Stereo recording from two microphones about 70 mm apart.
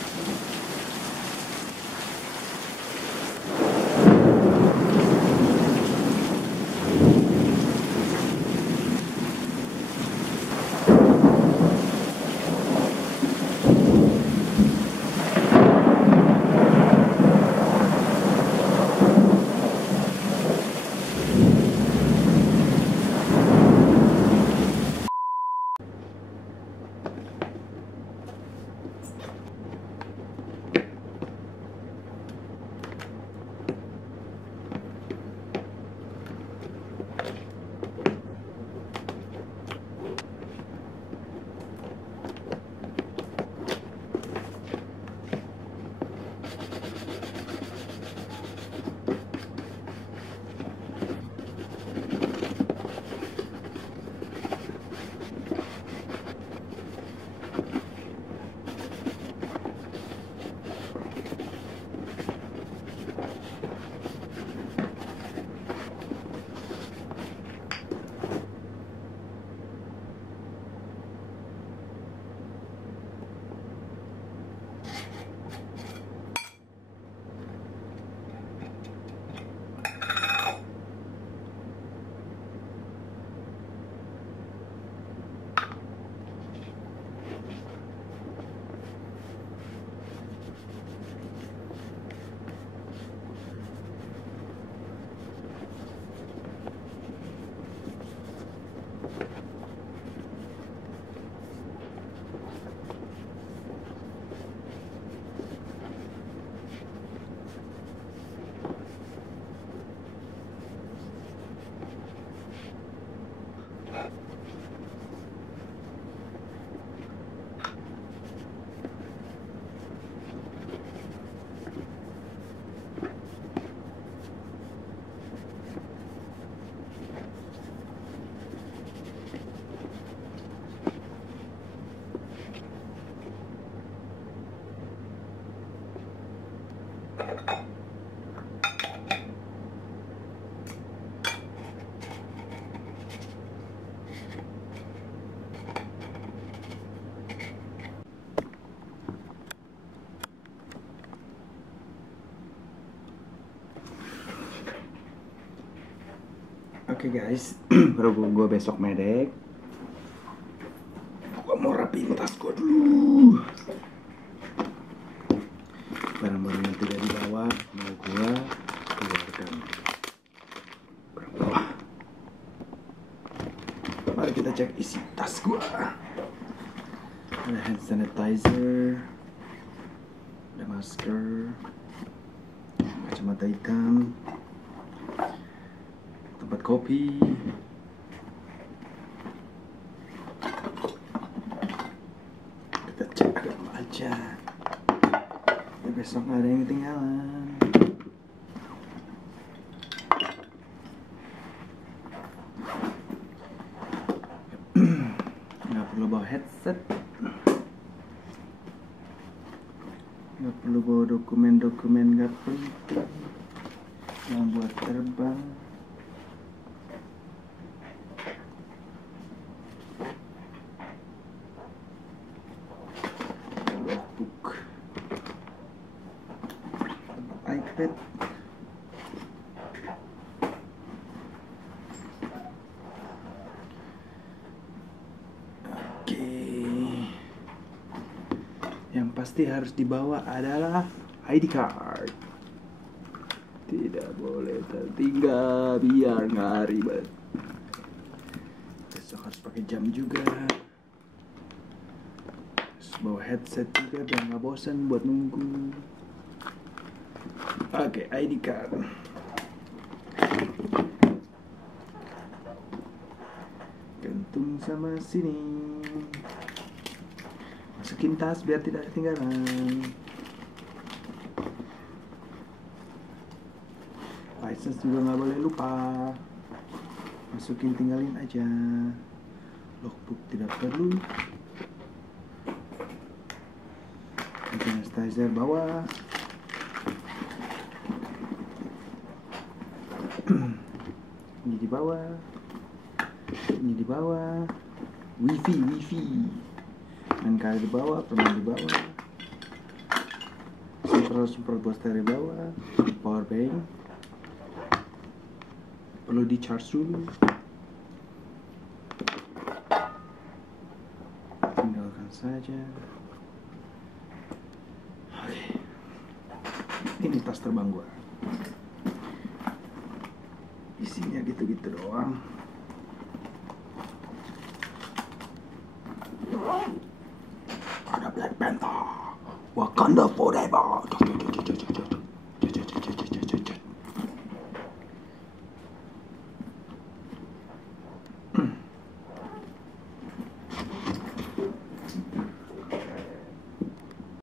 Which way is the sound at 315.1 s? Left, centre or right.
Centre.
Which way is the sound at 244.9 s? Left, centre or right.
Centre.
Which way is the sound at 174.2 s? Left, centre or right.
Centre.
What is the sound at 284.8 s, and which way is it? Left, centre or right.
Crumpling, centre.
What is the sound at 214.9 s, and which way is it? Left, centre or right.
Speech, centre.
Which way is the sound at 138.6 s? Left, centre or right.
Centre.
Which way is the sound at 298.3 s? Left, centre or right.
Centre.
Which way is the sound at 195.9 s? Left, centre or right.
Centre.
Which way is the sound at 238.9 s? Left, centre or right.
Centre.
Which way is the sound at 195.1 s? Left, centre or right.
Centre.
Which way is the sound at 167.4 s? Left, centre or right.
Left.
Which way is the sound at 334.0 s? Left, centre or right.
Centre.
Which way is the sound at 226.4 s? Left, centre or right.
Centre.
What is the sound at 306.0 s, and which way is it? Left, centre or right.
Speech, centre.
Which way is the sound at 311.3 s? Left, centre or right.
Left.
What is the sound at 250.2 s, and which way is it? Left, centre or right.
Mantra, centre.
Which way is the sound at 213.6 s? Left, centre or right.
Centre.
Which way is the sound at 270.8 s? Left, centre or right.
Centre.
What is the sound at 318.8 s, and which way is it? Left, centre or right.
Train, centre.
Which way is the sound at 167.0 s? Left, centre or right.
Centre.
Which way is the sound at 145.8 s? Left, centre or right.
Centre.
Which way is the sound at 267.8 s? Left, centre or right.
Centre.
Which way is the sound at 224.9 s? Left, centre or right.
Left.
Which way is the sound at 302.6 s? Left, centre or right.
Centre.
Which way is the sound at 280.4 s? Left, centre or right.
Centre.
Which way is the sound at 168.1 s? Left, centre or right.
Centre.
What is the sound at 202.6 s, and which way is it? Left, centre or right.
Zipper, centre.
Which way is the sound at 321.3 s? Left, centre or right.
Centre.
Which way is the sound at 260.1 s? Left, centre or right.
Centre.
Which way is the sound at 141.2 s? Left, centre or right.
Centre.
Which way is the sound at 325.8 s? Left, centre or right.
Centre.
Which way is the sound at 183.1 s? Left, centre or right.
Centre.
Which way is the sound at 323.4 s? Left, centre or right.
Centre.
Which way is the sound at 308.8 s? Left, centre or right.
Centre.